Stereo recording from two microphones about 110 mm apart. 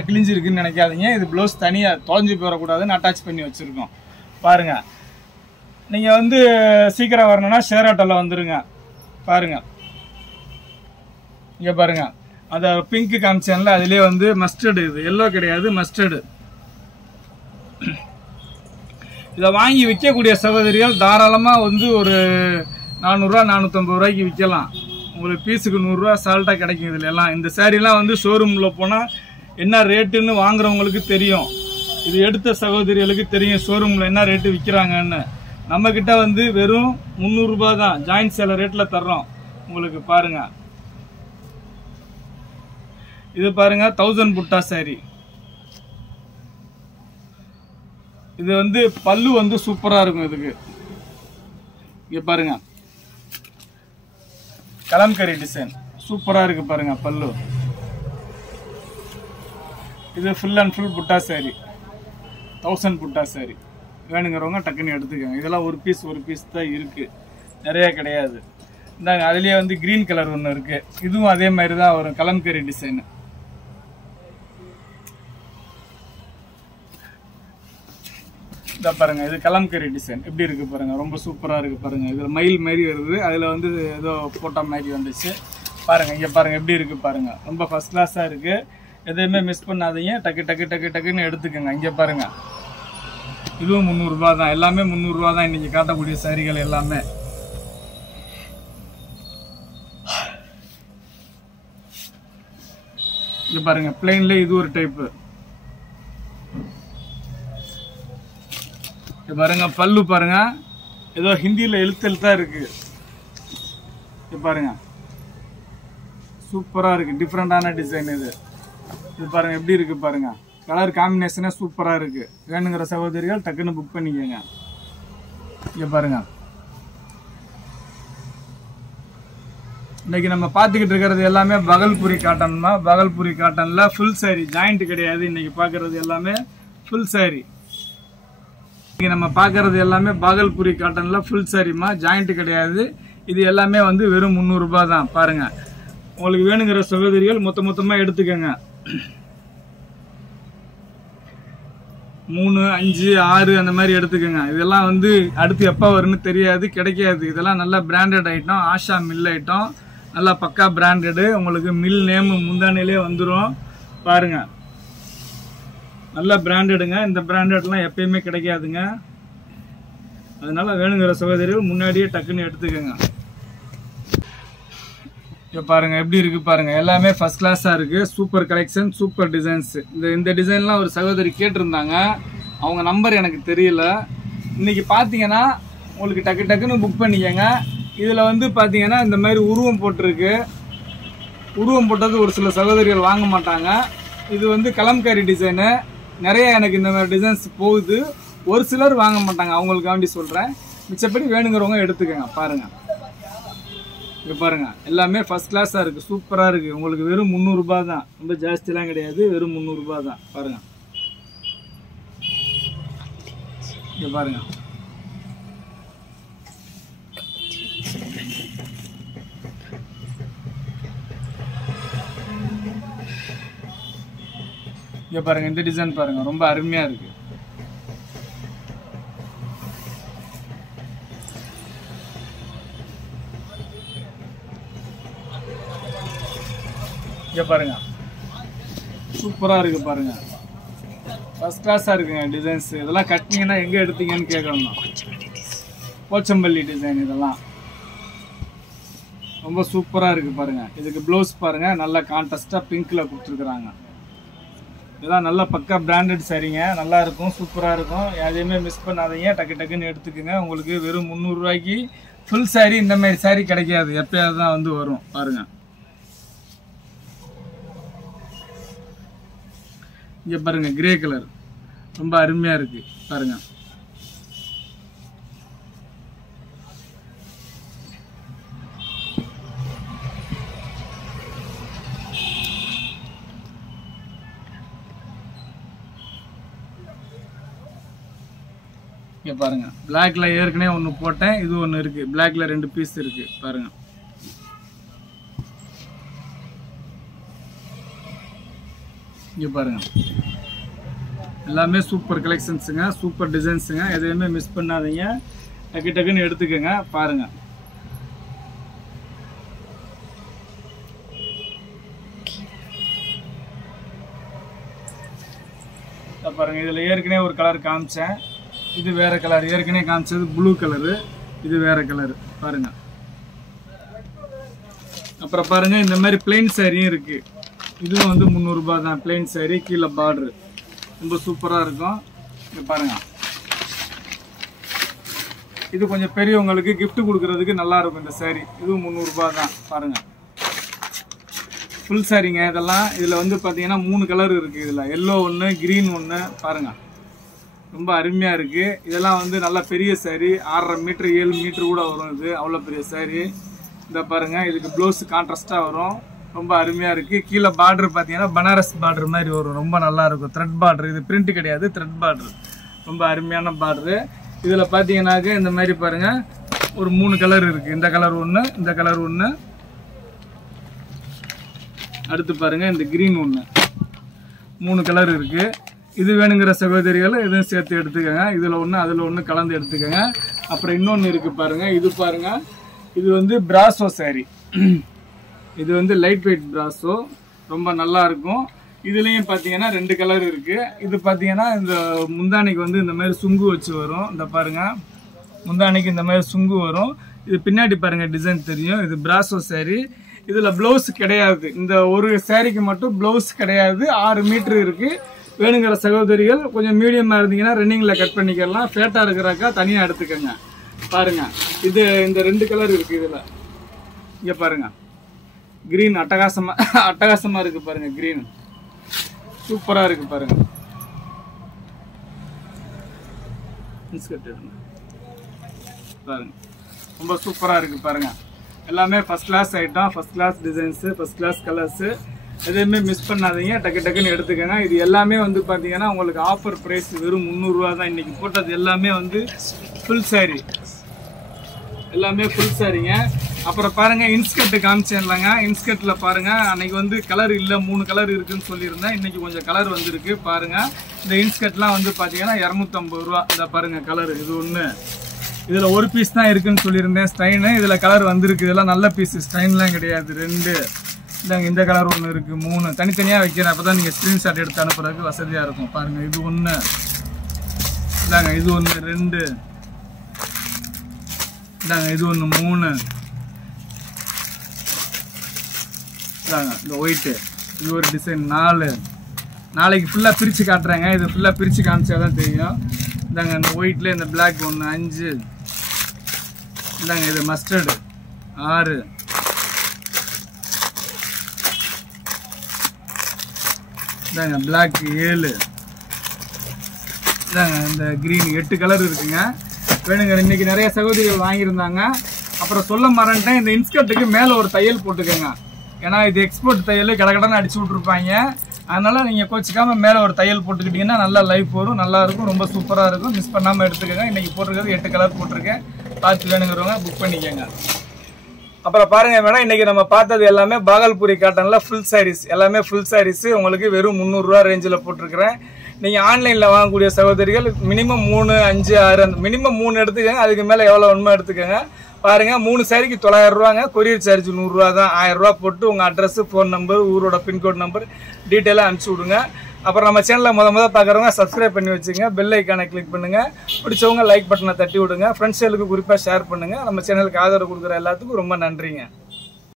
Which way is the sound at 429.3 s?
Centre (ahead or behind).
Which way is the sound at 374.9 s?
25° right (ahead or behind).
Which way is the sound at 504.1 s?
10° right (ahead or behind).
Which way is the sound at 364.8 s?
Centre (ahead or behind).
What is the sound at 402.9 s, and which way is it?
Speech, 25° right (ahead or behind).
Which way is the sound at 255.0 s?
25° right (ahead or behind).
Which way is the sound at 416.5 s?
30° right (ahead or behind).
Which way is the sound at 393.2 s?
25° right (ahead or behind).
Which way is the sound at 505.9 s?
40° right (ahead or behind).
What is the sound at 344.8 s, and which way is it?
Speech, centre (ahead or behind).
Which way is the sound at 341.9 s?
Centre (ahead or behind).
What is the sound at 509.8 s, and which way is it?
Speech, 25° right (ahead or behind).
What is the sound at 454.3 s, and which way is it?
Speech, centre (ahead or behind).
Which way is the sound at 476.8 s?
Centre (ahead or behind).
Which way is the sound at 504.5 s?
30° right (ahead or behind).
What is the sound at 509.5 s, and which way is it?
A man's voice, centre (ahead or behind).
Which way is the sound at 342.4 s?
15° right (ahead or behind).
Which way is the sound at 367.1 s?
15° right (ahead or behind).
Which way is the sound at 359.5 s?
5° right (ahead or behind).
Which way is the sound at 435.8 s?
Centre (ahead or behind).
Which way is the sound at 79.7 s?
25° right (ahead or behind).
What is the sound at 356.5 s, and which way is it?
Speech, 10° left (ahead or behind).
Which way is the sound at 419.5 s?
Centre (ahead or behind).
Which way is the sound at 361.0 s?
20° right (ahead or behind).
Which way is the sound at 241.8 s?
5° right (ahead or behind).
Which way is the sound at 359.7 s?
20° right (ahead or behind).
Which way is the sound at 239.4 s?
Centre (ahead or behind).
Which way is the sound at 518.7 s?
Centre (ahead or behind).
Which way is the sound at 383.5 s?
Centre (ahead or behind).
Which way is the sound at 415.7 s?
25° right (ahead or behind).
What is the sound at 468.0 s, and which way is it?
Speech, centre (ahead or behind).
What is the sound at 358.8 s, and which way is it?
Speech, 25° right (ahead or behind).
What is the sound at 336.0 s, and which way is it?
A man's voice, centre (ahead or behind).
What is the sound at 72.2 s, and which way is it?
Speech, centre (ahead or behind).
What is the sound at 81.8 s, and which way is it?
A man's voice, 5° right (ahead or behind).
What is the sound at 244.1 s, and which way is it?
Speech, 10° right (ahead or behind).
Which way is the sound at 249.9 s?
20° right (ahead or behind).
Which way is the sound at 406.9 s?
30° right (ahead or behind).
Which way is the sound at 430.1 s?
Centre (ahead or behind).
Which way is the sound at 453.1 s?
Centre (ahead or behind).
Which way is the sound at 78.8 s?
Centre (ahead or behind).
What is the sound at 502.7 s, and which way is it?
A man's voice, 5° right (ahead or behind).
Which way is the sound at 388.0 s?
5° right (ahead or behind).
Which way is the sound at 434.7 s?
20° right (ahead or behind).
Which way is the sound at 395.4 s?
5° right (ahead or behind).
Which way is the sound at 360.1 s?
10° right (ahead or behind).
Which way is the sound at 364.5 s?
15° right (ahead or behind).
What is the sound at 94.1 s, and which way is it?
Speech, centre (ahead or behind).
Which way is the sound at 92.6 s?
Centre (ahead or behind).